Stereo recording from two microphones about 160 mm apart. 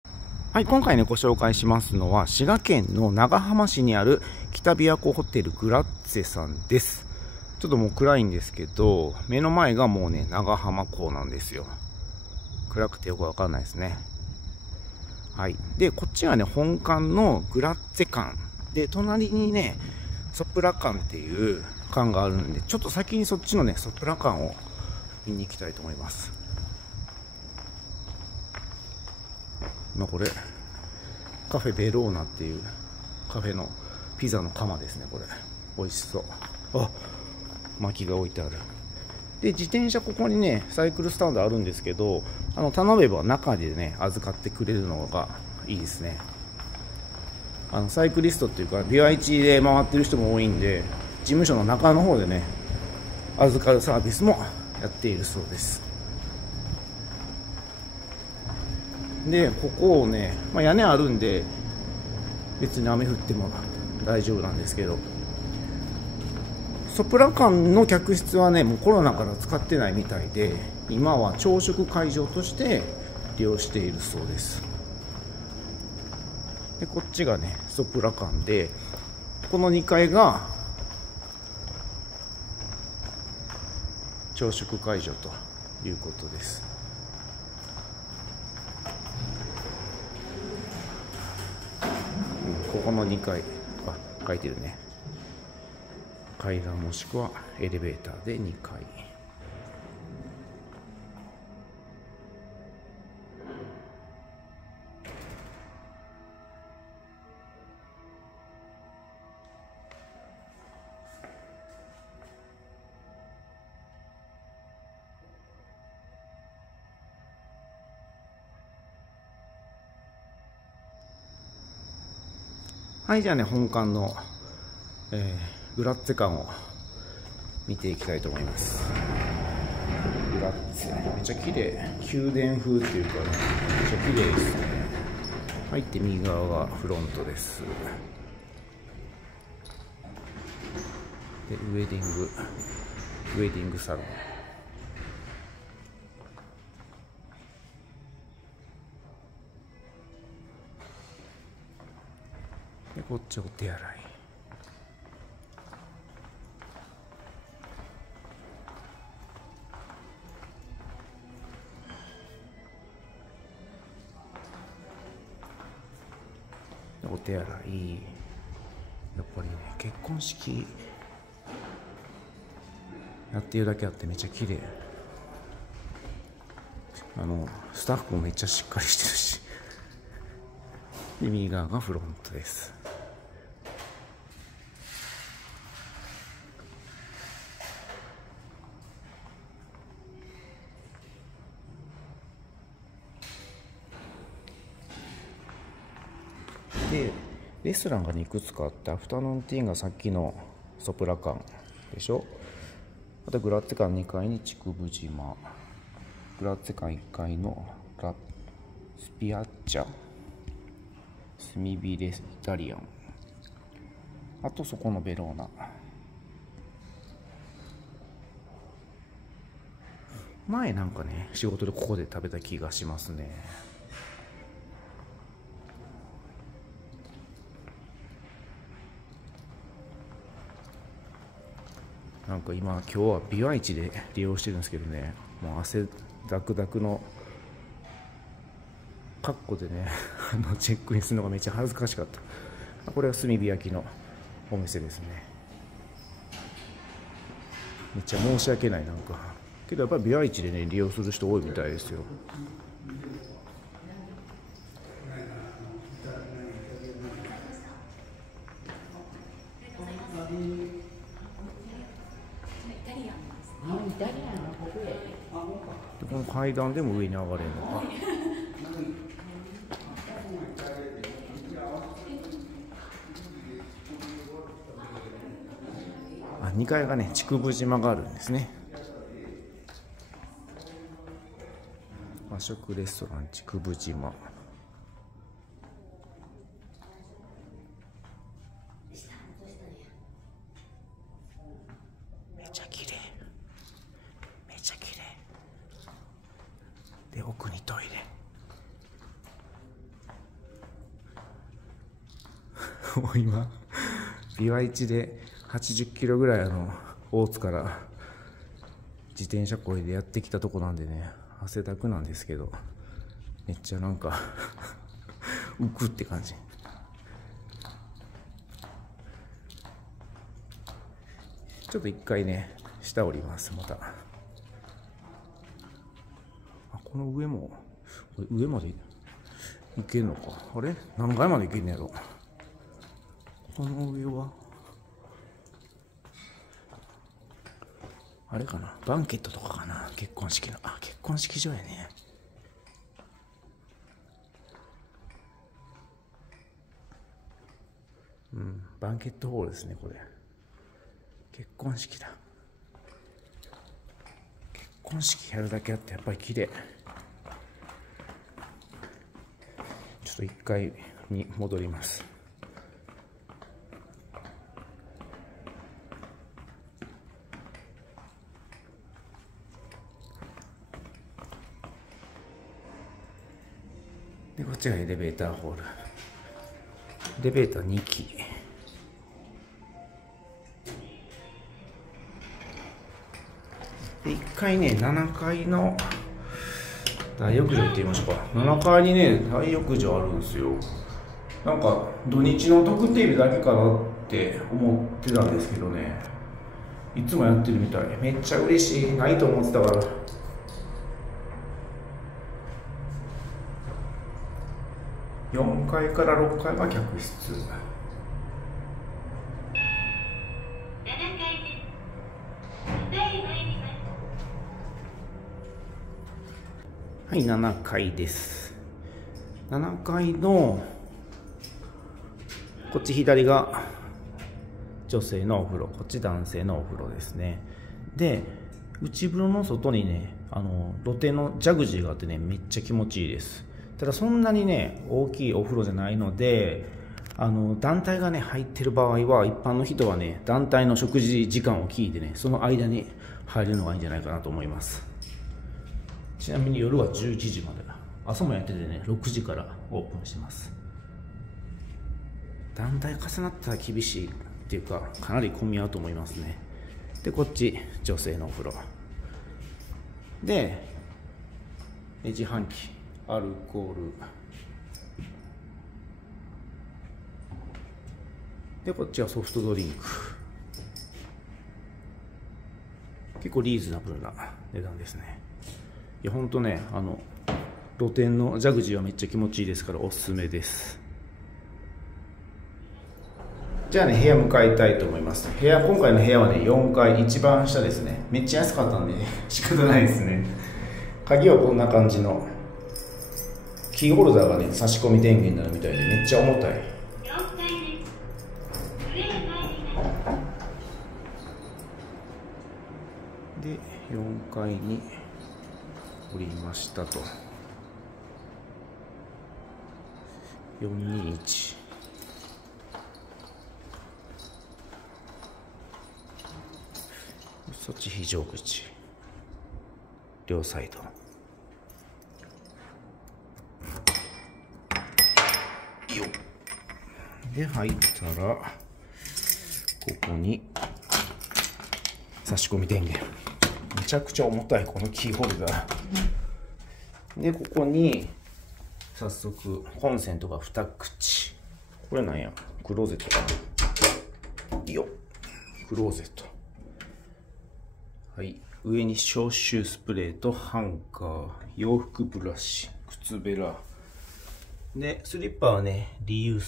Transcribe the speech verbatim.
はい、今回ね、ご紹介しますのは、滋賀県の長浜市にある北琵琶湖ホテルグラッツェさんです。ちょっともう暗いんですけど、目の前がもうね、長浜港なんですよ。暗くてよくわかんないですね。はい。で、こっちはね、本館のグラッツェ館。で、隣にね、ソプラ館っていう館があるんで、ちょっと先にそっちのね、ソプラ館を見に行きたいと思います。まあこれ、カフェベローナっていうカフェのピザの窯ですね、これ。美味しそう。あ、薪が置いてある。で、自転車ここにね、サイクルスタンドあるんですけど、あの、頼めば中でね、預かってくれるのがいいですね。あの、サイクリストっていうか、ビワイチで回ってる人も多いんで、事務所の中の方でね、預かるサービスもやっているそうです。で、ここをね、まあ、屋根あるんで、別に雨降っても大丈夫なんですけど、ソプラ館の客室はね、もうコロナから使ってないみたいで、今は朝食会場として利用しているそうです。で、こっちがね、ソプラ館で、このにかいが朝食会場ということです。ここのにかい、あ、書いてるね。階段もしくはエレベーターでにかい。はい、じゃあね、本館の、えー、グラッツェ館を見ていきたいと思います。グラッツェ、めっちゃ綺麗。宮殿風っていうか、めっちゃ綺麗ですね。入って右側がフロントです。で、ウェディング、ウェディングサロン。で、こっちお手洗い。お手洗い。やっぱりね、結婚式やってるだけあってめっちゃ綺麗。あのスタッフもめっちゃしっかりしてるし。で、右側がフロントです。で、レストランが、ね、いくつかあって、アフタヌーンティーンがさっきのソプラ館でしょ。あとグラッツェ館にかいに竹生島、グラッツェ館いっかいのラスピアッチャ、炭火レイタリアン、あとそこのベローナ。前なんかね、仕事でここで食べた気がしますね。なんか今、今日はビワイチで利用してるんですけどね、もう汗だくだくのカッコでね、あのチェックインするのがめっちゃ恥ずかしかった。これは炭火焼きのお店ですね。めっちゃ申し訳ない、なんか。けどやっぱりビワイチでね、利用する人多いみたいですよ。で、この階段でも上に上がれるのか。あ、にかいがね、竹生島があるんですね。和食レストラン竹生島。めっちゃ綺麗。めっちゃ綺麗。 で、奥にトイレ。もう今ビワイチではちじゅっキロぐらいあの大津から自転車こいでやってきたとこなんでね、汗だくなんですけど、めっちゃなんか浮くって感じ。ちょっと一回ね下降ります。またあ、この上もこれ上まで行けんのか。あれ何階まで行けんねやろ。この上はあれかな、バンケットとかかな、結婚式の。あ、結婚式場やね。うん、バンケットホールですね、これ。結婚式だ。結婚式やるだけあってやっぱり綺麗。ちょっと一階に戻ります。で、こっちがエレベーターホール。エレベーターにき。で、いっかいね、ななかいの大浴場行ってみましょうか。ななかいにね、大浴場あるんですよ。なんか、土日の特定日だけかなって思ってたんですけどね、いつもやってるみたい。めっちゃ嬉しい。ないと思ってたから。よんかいからろっかいが客室。はい、ななかいです。ななかいのこっち左が女性のお風呂、こっち男性のお風呂ですね。で、内風呂の外にね、あの露天のジャグジーがあってね、めっちゃ気持ちいいです。ただそんなにね大きいお風呂じゃないので、あの団体がね入ってる場合は、一般の人はね団体の食事時間を聞いてね、その間に入るのがいいんじゃないかなと思います。ちなみに夜はじゅういちじまでだ。朝もやっててね、ろくじからオープンしてます。団体重なったら厳しいっていうか、かなり混み合うと思いますね。で、こっち女性のお風呂で、自販機、アルコールで、こっちはソフトドリンク。結構リーズナブルな値段ですね。いや、ほんとね、あの露天のジャグジーはめっちゃ気持ちいいですから、おすすめです。じゃあね、部屋向かいたいと思います。部屋、今回の部屋はね、よんかい、一番下ですね。めっちゃ安かったんで仕方ないですね。鍵はこんな感じのキーホルダーがね、差し込み電源になるみたいで、めっちゃ重たい。で、よんかいに降りましたと。よんにいち。そっち非常口。両サイド。よっ。で、入ったら、ここに差し込み電源。めちゃくちゃ重たい、このキーホルダー。で、ここに早速コンセントがに口。これなんや、クローゼットかな。よっ、クローゼット。はい、上に消臭スプレーとハンガー、洋服ブラシ、靴べらで、スリッパはねリユース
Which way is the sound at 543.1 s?
35° left (ahead or behind).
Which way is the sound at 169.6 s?
15° left (ahead or behind).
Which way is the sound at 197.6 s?
10° left (ahead or behind).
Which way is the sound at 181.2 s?
15° left (ahead or behind).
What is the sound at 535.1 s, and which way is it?
Speech, 15° left (ahead or behind).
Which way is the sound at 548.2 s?
5° left (ahead or behind).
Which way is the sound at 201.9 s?
10° left (ahead or behind).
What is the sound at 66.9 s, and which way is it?
A woman's voice, 20° left (ahead or behind).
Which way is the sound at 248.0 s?
20° left (ahead or behind).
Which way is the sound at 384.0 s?
5° left (ahead or behind).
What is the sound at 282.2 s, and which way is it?
Speech, 20° left (ahead or behind).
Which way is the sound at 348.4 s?
10° left (ahead or behind).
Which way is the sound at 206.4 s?
10° left (ahead or behind).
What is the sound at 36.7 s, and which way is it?
Speech, 15° left (ahead or behind).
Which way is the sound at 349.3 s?
25° left (ahead or behind).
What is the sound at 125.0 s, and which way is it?
Speech, 10° left (ahead or behind).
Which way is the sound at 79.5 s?
20° left (ahead or behind).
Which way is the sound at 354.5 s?
20° left (ahead or behind).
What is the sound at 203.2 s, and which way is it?
Speech, 10° left (ahead or behind).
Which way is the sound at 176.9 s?
20° left (ahead or behind).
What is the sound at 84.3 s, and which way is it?
Cricket, 5° left (ahead or behind).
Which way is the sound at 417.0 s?
15° left (ahead or behind).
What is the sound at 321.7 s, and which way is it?
Speech, 15° left (ahead or behind).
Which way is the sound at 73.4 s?
20° left (ahead or behind).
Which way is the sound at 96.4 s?
15° left (ahead or behind).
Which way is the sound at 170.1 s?
30° left (ahead or behind).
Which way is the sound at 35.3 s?
20° left (ahead or behind).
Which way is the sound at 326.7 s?
15° left (ahead or behind).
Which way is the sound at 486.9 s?
5° left (ahead or behind).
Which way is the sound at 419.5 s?
10° left (ahead or behind).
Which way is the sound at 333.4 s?
25° left (ahead or behind).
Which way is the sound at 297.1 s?
20° left (ahead or behind).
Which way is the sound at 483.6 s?
10° left (ahead or behind).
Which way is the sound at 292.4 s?
30° left (ahead or behind).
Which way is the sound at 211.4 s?
10° left (ahead or behind).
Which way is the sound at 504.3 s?
15° left (ahead or behind).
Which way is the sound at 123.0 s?
10° left (ahead or behind).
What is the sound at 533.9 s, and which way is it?
Speech, centre (ahead or behind).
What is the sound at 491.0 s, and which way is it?
Speech, 5° left (ahead or behind).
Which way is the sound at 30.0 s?
15° left (ahead or behind).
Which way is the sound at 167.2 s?
10° left (ahead or behind).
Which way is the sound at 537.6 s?
10° left (ahead or behind).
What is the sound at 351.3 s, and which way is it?
Speech, 15° left (ahead or behind).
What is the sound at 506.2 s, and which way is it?
Speech, 10° left (ahead or behind).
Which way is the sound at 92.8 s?
15° left (ahead or behind).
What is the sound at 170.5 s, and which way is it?
Speech, 15° left (ahead or behind).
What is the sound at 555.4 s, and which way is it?
Speech, 5° left (ahead or behind).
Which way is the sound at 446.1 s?
10° left (ahead or behind).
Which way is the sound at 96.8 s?
5° left (ahead or behind).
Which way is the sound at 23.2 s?
15° left (ahead or behind).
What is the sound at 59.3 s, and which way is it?
Speech, 15° left (ahead or behind).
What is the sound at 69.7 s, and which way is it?
Cricket, 15° left (ahead or behind).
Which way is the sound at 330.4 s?
20° left (ahead or behind).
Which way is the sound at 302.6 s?
20° left (ahead or behind).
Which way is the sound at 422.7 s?
5° left (ahead or behind).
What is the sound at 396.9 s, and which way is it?
A man's voice, centre (ahead or behind).